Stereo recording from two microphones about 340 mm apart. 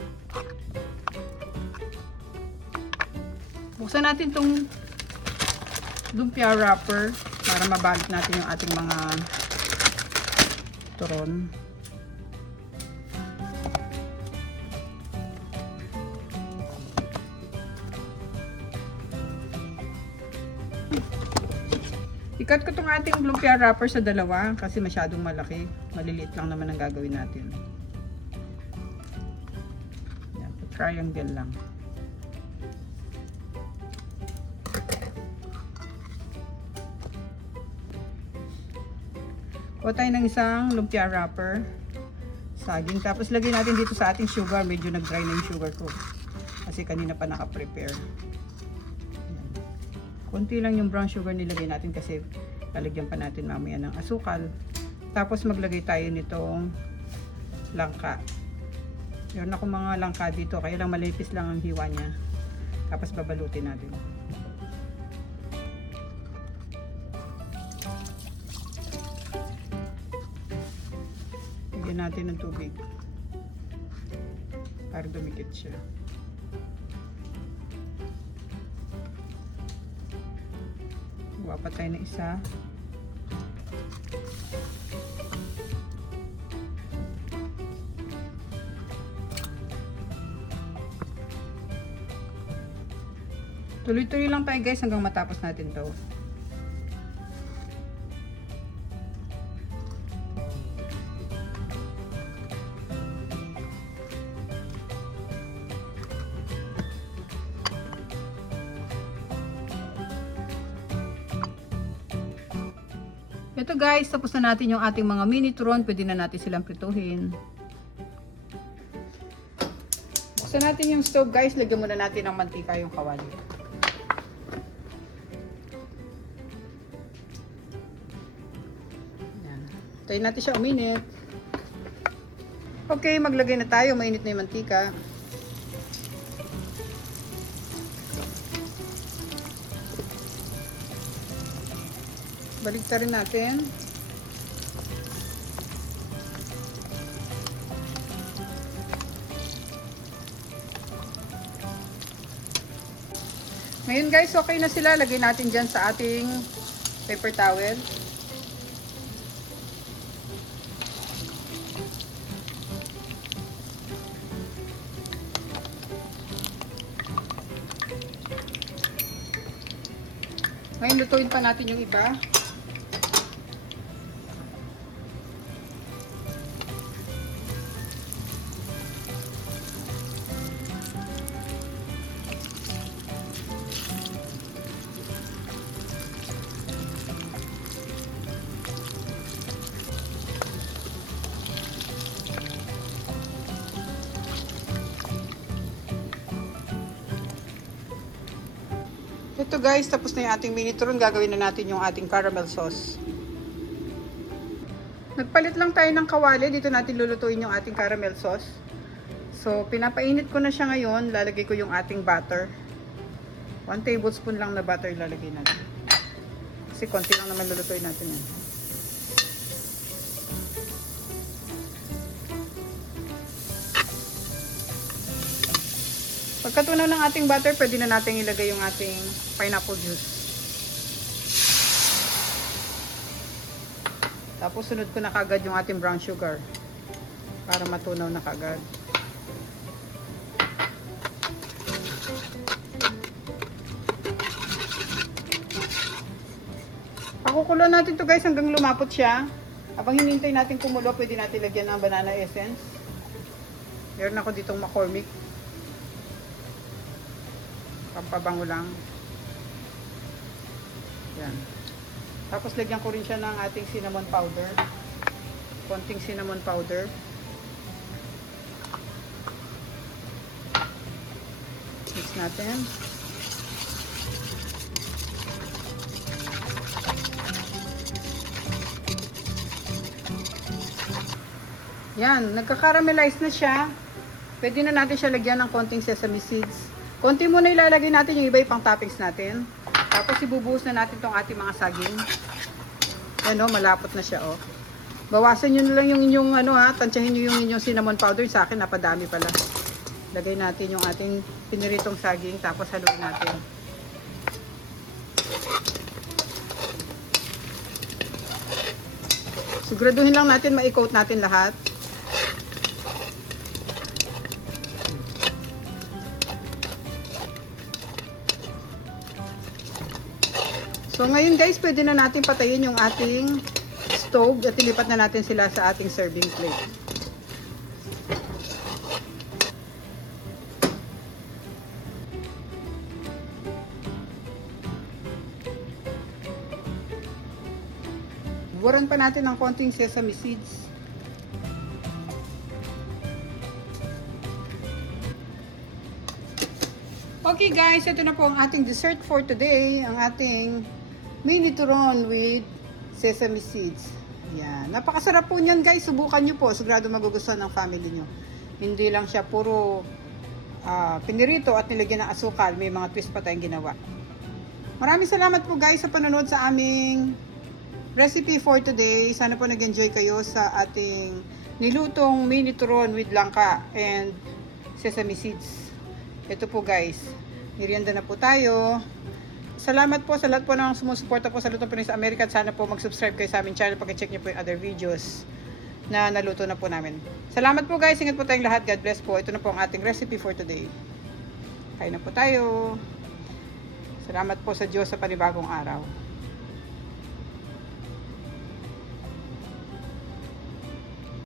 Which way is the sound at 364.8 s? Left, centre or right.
Centre.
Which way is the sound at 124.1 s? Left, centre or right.
Centre.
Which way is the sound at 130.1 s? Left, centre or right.
Centre.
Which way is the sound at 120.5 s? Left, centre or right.
Left.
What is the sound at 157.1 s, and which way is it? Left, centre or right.
Speech, centre.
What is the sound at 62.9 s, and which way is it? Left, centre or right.
Speech, centre.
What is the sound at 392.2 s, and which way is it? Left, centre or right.
A woman's voice, centre.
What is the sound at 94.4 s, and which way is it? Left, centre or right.
A woman's voice, centre.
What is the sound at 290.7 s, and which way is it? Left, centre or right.
A woman's voice, centre.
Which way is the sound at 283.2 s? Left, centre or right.
Centre.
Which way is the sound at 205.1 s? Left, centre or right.
Centre.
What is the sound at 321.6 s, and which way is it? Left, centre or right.
Speech, centre.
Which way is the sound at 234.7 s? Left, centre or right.
Centre.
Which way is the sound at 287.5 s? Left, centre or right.
Centre.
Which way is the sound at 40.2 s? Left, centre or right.
Centre.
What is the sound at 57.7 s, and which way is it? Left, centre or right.
Speech, centre.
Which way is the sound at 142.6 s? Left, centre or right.
Centre.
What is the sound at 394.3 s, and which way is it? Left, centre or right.
Speech, centre.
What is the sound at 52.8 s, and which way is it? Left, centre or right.
Speech, centre.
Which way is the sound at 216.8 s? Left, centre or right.
Centre.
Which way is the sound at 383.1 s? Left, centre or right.
Centre.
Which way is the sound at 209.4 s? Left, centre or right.
Centre.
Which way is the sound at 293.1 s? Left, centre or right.
Centre.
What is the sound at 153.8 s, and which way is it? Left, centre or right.
Speech, centre.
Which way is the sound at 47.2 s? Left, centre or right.
Centre.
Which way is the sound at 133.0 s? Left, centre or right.
Centre.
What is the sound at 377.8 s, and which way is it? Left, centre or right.
A woman's voice, centre.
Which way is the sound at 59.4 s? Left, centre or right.
Centre.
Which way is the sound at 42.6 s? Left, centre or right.
Centre.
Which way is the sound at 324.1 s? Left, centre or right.
Centre.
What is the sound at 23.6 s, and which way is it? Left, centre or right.
Speech, centre.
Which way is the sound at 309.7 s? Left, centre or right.
Centre.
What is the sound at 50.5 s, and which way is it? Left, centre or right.
Speech, centre.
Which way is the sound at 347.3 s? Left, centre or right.
Centre.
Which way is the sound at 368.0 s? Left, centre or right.
Centre.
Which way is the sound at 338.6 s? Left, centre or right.
Centre.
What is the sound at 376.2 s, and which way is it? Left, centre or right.
A woman's voice, centre.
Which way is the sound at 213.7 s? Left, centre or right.
Centre.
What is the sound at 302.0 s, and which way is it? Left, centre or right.
A woman's voice, centre.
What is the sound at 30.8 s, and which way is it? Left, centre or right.
Speech, centre.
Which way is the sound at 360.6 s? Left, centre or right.
Centre.